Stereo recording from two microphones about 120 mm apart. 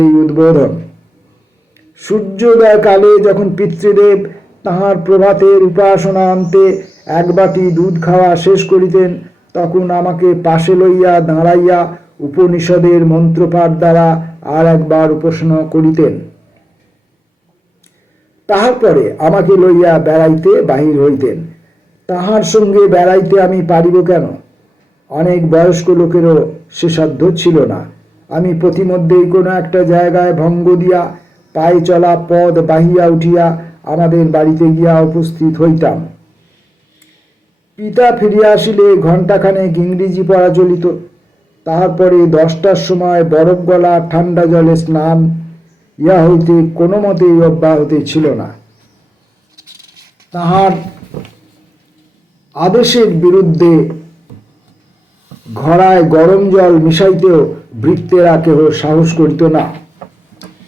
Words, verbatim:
উদ্বোধন। সূর্যোদয়কালে যখন পিতৃদেব তাহার প্রভাতের উপাসনা অন্তে এক বাটি দুধ খাওয়া শেষ করিতেন, তখন আমাকে পাশে লইয়া দাঁড়াইয়া উপনিষদের মন্ত্রপাঠ দ্বারা আর একবার উপাসনা করিতেন। তাহার পরে আমাকে লইয়া বেড়াইতে বাহির হইতেন। তাহার সঙ্গে বেড়াইতে আমি পারিব কেন? অনেক বয়স্ক লোকেরও সে সাধ্য ছিল না। আমি প্রতিমধ্যেই কোনো একটা জায়গায় ভঙ্গ দিয়া পায়ে চলা পদ বাহিয়া উঠিয়া আমাদের বাড়িতে গিয়া উপস্থিত হইতাম। পিতা ফিরিয়া আসিলে ঘণ্টাখানেক ইংরেজি পড়া চলিত। তাহার পরে দশটার সময় বরফ গলা ঠান্ডা জলে স্নান, ইহা হইতে কোনো মতেই অব্যাহতি ছিল না। তাহার আদেশের বিরুদ্ধে ঘড়ায় গরম জল মিশাইতেও ভৃত্যেরা কেহ সাহস করিত না।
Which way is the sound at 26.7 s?
20° left (ahead or behind).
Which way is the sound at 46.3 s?
20° left (ahead or behind).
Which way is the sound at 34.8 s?
Centre (ahead or behind).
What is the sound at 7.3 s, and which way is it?
A man's voice, 10° left (ahead or behind).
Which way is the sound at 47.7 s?
20° left (ahead or behind).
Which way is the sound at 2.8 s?
15° left (ahead or behind).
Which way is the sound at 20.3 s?
20° left (ahead or behind).